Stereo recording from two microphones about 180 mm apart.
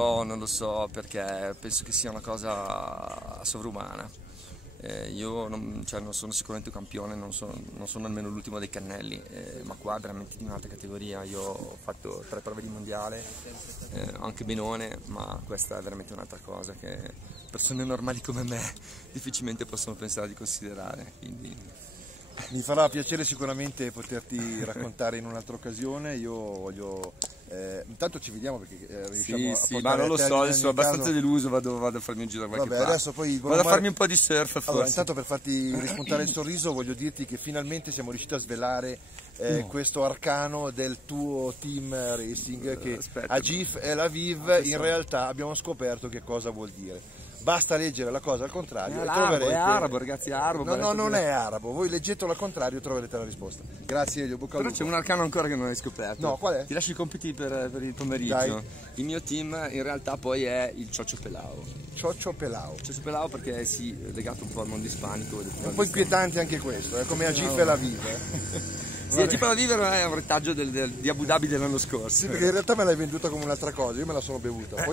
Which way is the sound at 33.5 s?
5° left (ahead or behind).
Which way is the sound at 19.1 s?
Centre (ahead or behind).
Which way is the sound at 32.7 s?
15° right (ahead or behind).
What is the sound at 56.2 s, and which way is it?
Speech, 10° right (ahead or behind).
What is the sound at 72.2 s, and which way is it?
Speech, 10° right (ahead or behind).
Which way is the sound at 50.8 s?
10° right (ahead or behind).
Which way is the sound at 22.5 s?
15° right (ahead or behind).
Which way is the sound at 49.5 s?
10° left (ahead or behind).